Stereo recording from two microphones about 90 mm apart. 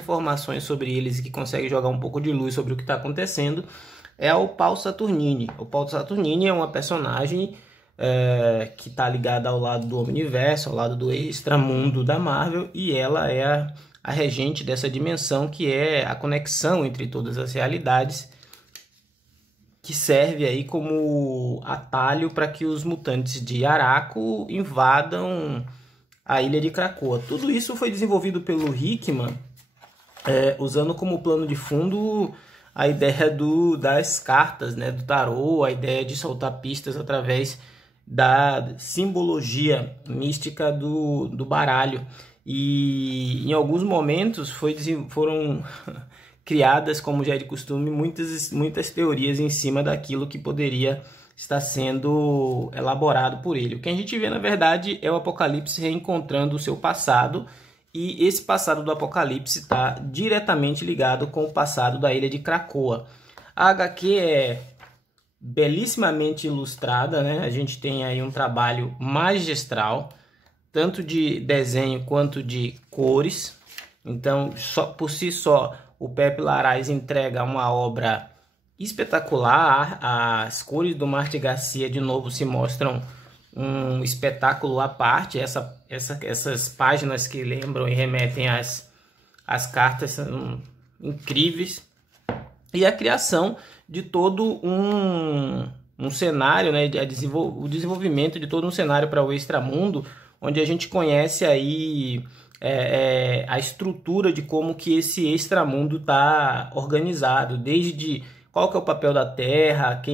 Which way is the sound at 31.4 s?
20° left (ahead or behind).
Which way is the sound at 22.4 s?
Centre (ahead or behind).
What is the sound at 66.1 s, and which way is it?
Speech, 40° left (ahead or behind).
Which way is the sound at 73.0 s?
20° right (ahead or behind).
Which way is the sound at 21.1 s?
35° left (ahead or behind).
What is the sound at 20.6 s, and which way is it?
Speech, 20° left (ahead or behind).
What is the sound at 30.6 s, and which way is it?
Speech, 30° left (ahead or behind).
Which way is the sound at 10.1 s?
15° left (ahead or behind).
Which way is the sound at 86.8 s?
5° right (ahead or behind).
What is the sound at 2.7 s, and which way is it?
Speech, 25° left (ahead or behind).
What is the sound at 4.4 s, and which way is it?
Speech, 10° right (ahead or behind).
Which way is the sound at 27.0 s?
40° left (ahead or behind).